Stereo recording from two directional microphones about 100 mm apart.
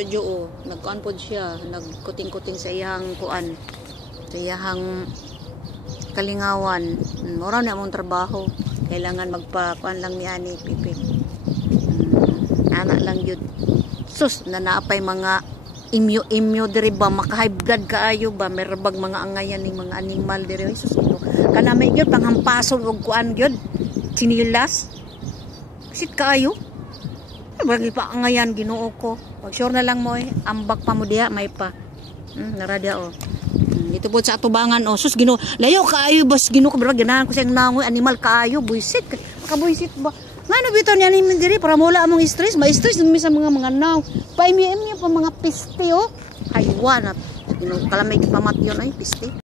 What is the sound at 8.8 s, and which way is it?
Speech, 60° right (ahead or behind).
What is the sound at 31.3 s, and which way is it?
Speech, 60° right (ahead or behind).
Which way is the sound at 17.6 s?
25° right (ahead or behind).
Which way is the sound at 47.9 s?
30° right (ahead or behind).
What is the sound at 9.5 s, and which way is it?
Speech, 40° right (ahead or behind).